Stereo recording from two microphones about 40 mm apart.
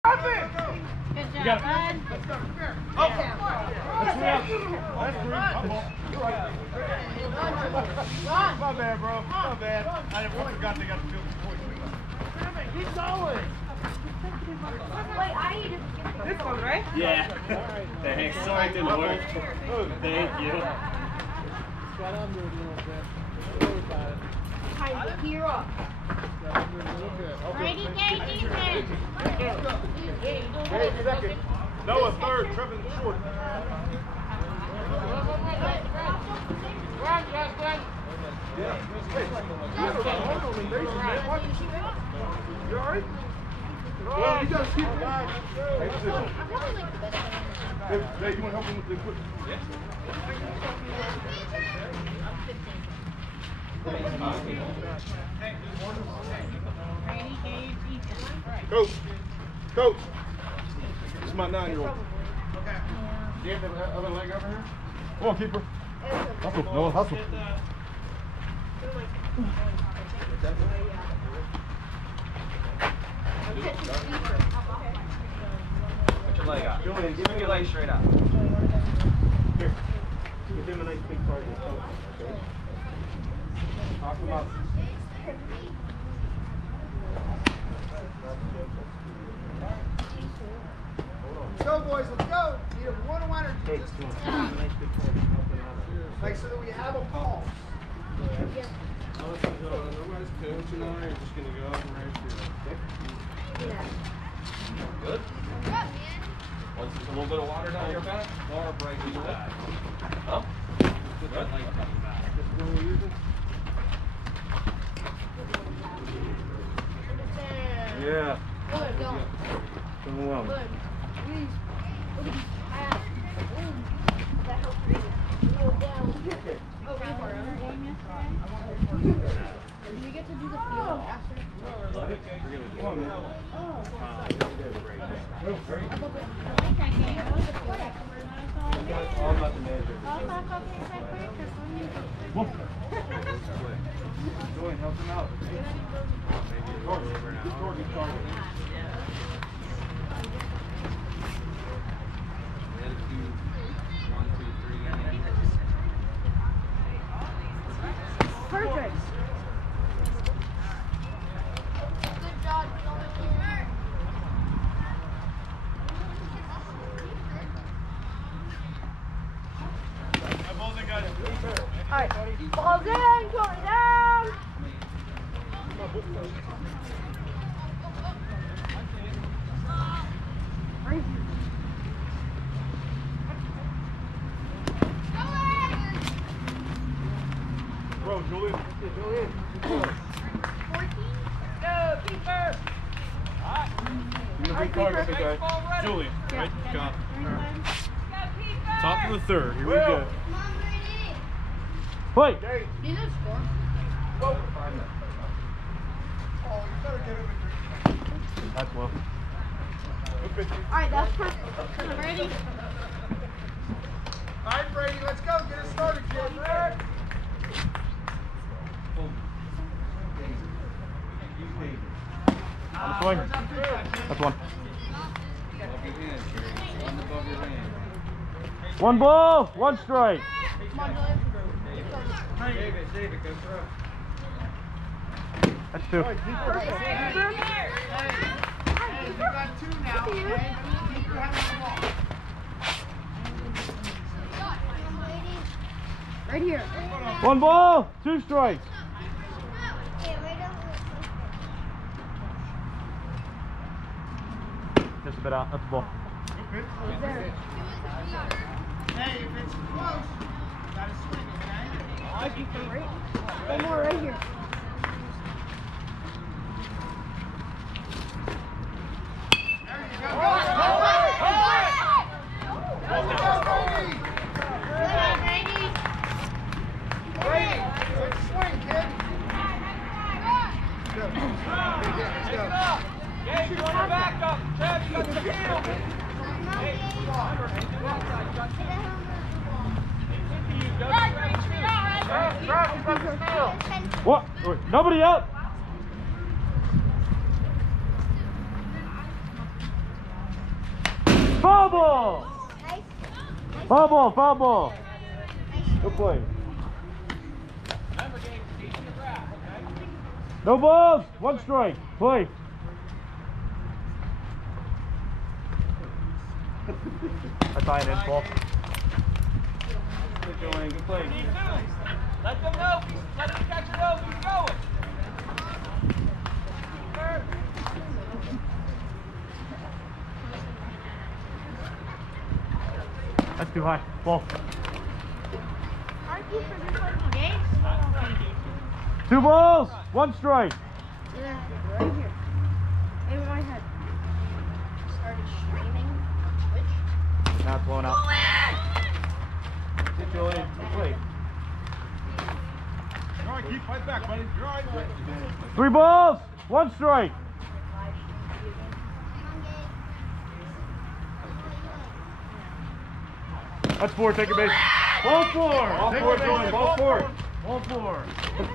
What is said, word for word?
Good job, bud. Let's go. Okay. Let's go. That's three. I'm on. You're right. My bad, bro. My bad. I forgot they got the field before you. Keep going. Wait, I need to get this one, right? Yeah. Thanks. Sorry it didn't work. Thank you. Got under it a little bit. Don't worry about it. Time to gear up. Ready, Gay, defense. Gay, second. Noah, third. Trevin, short. Run, Justin. Yeah. Hey, you all right? Well, you got to keep it. Hey, you want to help him with the equipment? Yes. Coach, coach, this is my nine-year-old. Okay. Do you have the other leg over here? Come on, keeper. Hustle, Noah, hustle. Put your leg out. Give him your leg straight out. Here. Give him a nice big target. Okay. Knock him up. Let's go, boys. Let's go. Need a one-on-one or two. Like so that we have a pulse. Yeah. Otherwise, coach and I are just going to go out and right here. Yeah. Good? What's up, man? Once there's a little bit of water down your back, water break is back. Huh? Good. Like coming back. This is what we're using? Yeah. Good, going. Doing well. Good. Please. Look at these pads. That helps me. Go down. Oh, we were on our game yesterday. Did you get to do the field after? Come on, man. Oh. I like that game. That was a field afterwards. It's all about the manager. All about the manager. Come on. Go ahead, help him out. Target, target. Perfect. Good job. All right, ball's in, going down. Bro, Julian. Julian. fourteen. Go, keeper. Hot. You're gonna be card, big guy. Julian. Yeah. Right, got it. Right. Top of the third. Here Will. we go. Come on, Brady. Play. Do you know score? Whoa. Oh, you better get him a drink. That's well. Alright, that's perfect. Ready? Alright, Brady, let's go. Get it started, kid. Right. On the swing. That's one. One ball, one strike. David, David, go through. That's two. Right, you got two now, okay? Keep your hand on the ball. Right here. One ball, two strikes. Just a bit out. That's the ball. Okay. Hey, if it's close, you gotta swing it, okay? One more right here. What? Nobody out. Foul ball. Foul ball. Foul ball. Good play. No balls. One strike. Play. That's fine. In ball. Good going. Good play. Let them know. Let them catch it up. Keep going. That's too high. Ball. Two balls. One strike. Yeah, right here. In my head. Started streaming. Which? Now it's blowing out. Get Julian. Wait. You're all right, keep right back, buddy. You're all right. Three balls, one strike. That's four, take your base. Ball four. Ball four, ball four. Ball four.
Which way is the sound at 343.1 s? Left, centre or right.
Right.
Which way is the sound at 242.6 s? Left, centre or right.
Centre.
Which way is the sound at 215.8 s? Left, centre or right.
Right.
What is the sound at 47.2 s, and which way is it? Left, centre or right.
Vehicle, right.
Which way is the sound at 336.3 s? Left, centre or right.
Centre.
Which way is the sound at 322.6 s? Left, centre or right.
Right.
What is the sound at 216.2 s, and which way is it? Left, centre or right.
Speech, right.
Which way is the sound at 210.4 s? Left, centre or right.
Right.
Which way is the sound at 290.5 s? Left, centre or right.
Right.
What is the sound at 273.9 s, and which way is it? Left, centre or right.
Run, right.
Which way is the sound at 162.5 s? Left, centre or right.
Right.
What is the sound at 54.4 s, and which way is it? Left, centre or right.
Speech, right.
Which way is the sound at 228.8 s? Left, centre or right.
Centre.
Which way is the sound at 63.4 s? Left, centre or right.
Right.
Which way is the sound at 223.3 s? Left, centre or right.
Right.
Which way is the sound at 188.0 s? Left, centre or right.
Right.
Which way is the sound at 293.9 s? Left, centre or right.
Right.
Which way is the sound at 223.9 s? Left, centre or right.
Centre.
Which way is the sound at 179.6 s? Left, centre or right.
Right.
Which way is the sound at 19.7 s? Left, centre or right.
Right.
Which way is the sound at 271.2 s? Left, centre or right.
Right.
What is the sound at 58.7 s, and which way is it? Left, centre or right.
Speech, right.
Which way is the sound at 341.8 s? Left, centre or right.
Right.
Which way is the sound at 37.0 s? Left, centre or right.
Right.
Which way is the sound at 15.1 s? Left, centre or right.
Right.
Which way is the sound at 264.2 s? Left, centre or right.
Right.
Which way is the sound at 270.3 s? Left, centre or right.
Right.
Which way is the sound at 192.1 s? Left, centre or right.
Right.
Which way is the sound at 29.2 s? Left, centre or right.
Right.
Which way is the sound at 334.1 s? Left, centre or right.
Centre.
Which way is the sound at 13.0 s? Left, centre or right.
Right.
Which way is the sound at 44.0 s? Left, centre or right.
Right.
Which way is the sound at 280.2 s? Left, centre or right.
Right.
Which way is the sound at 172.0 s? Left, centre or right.
Right.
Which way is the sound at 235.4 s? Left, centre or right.
Centre.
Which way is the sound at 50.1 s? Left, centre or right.
Right.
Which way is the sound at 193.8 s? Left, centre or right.
Right.